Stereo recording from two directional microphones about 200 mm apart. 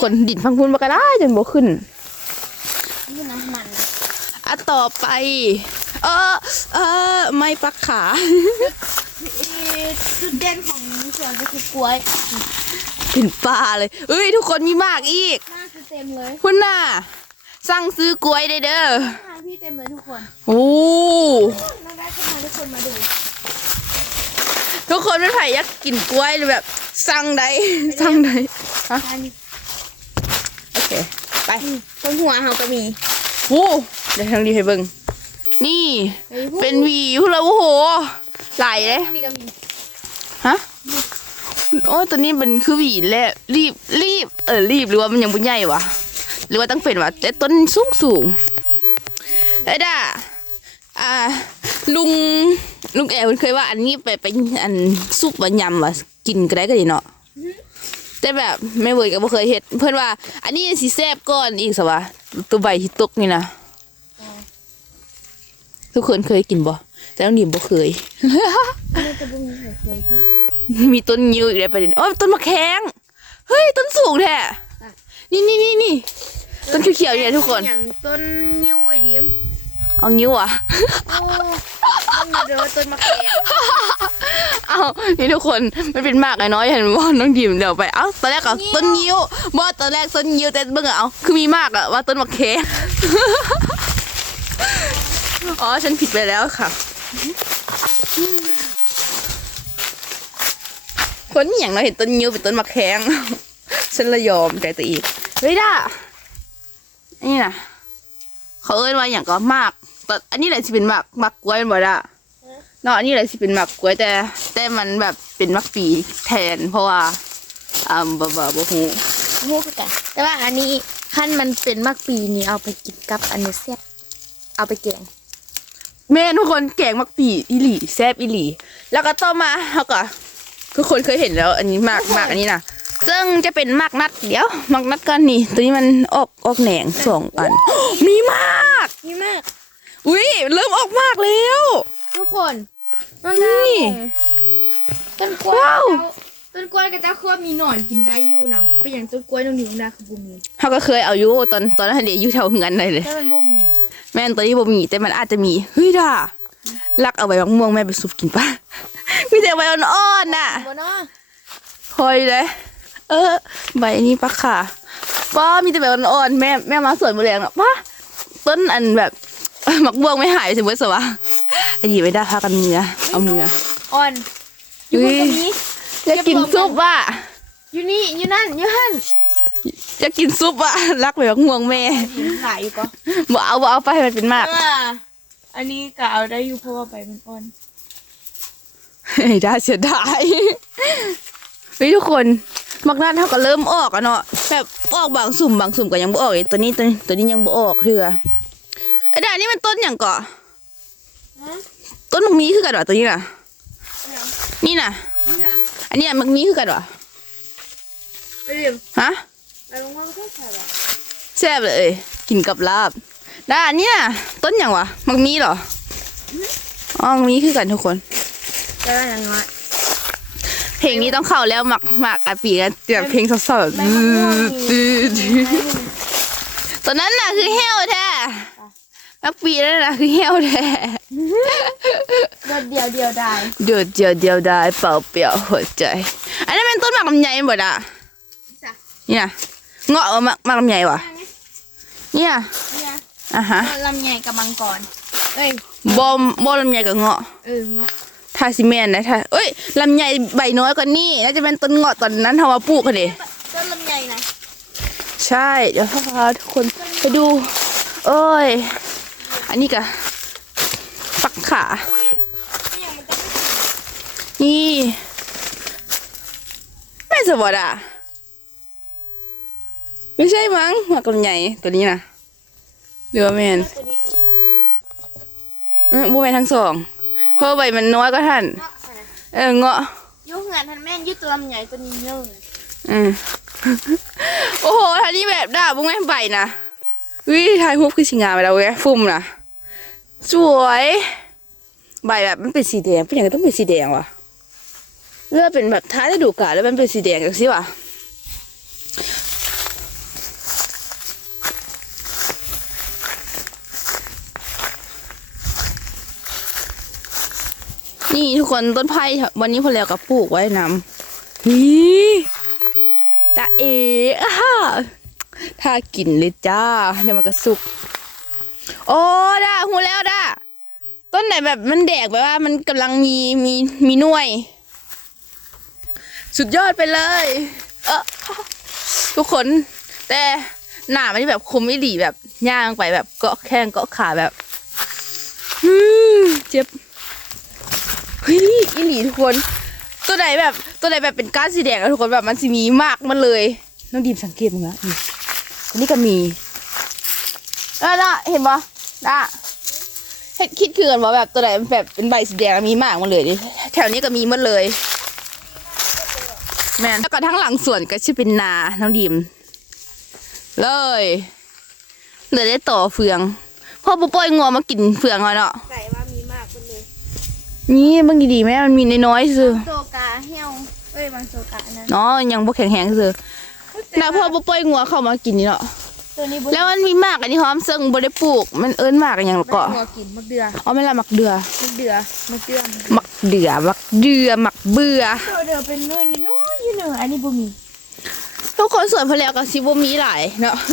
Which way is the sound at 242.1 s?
15° right (ahead or behind).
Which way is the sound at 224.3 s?
Centre (ahead or behind).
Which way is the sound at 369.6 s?
15° right (ahead or behind).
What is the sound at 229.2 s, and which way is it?
Speech, 5° left (ahead or behind).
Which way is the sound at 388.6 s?
Centre (ahead or behind).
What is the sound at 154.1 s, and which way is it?
Speech, 15° left (ahead or behind).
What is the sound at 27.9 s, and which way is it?
Speech, 10° left (ahead or behind).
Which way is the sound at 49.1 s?
Centre (ahead or behind).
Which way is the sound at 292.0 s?
10° right (ahead or behind).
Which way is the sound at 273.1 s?
Centre (ahead or behind).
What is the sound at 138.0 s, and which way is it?
Screaming, 5° left (ahead or behind).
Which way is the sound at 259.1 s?
15° left (ahead or behind).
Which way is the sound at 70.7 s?
5° left (ahead or behind).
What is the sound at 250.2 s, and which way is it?
Speech, 15° right (ahead or behind).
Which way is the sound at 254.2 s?
5° right (ahead or behind).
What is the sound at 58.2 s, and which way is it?
Speech, 20° left (ahead or behind).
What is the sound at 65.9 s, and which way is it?
Speech, 15° left (ahead or behind).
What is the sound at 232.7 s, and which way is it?
Speech, 15° left (ahead or behind).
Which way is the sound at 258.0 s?
5° right (ahead or behind).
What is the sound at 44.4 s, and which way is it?
Speech, 5° right (ahead or behind).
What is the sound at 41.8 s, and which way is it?
Speech, 5° left (ahead or behind).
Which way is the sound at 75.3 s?
20° left (ahead or behind).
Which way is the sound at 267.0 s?
5° left (ahead or behind).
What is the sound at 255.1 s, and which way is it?
Speech, 15° right (ahead or behind).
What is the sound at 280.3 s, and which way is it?
Speech, 15° left (ahead or behind).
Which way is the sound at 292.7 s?
15° left (ahead or behind).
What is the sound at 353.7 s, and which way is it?
Speech, 5° right (ahead or behind).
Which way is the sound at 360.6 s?
20° left (ahead or behind).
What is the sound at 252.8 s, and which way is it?
Speech, centre (ahead or behind).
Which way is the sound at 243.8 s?
20° left (ahead or behind).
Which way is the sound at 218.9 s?
50° left (ahead or behind).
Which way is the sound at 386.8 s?
15° right (ahead or behind).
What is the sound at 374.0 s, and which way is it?
Speech, 25° left (ahead or behind).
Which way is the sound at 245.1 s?
5° left (ahead or behind).